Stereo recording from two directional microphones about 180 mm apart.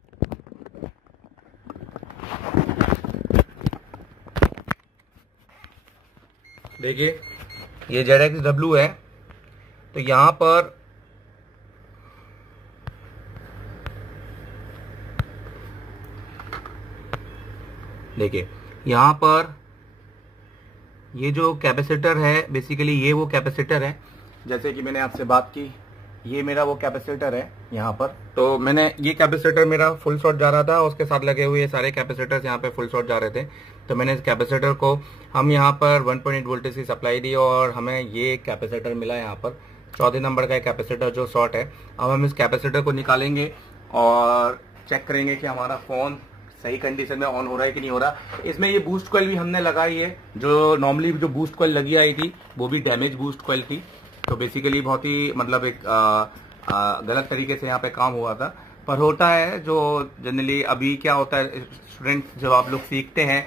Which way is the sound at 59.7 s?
Centre (ahead or behind).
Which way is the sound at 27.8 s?
Centre (ahead or behind).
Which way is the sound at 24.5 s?
25° left (ahead or behind).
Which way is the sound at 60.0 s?
15° left (ahead or behind).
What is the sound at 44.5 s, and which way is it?
Speech, 25° left (ahead or behind).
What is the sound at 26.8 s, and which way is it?
Speech, 20° left (ahead or behind).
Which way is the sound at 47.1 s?
25° left (ahead or behind).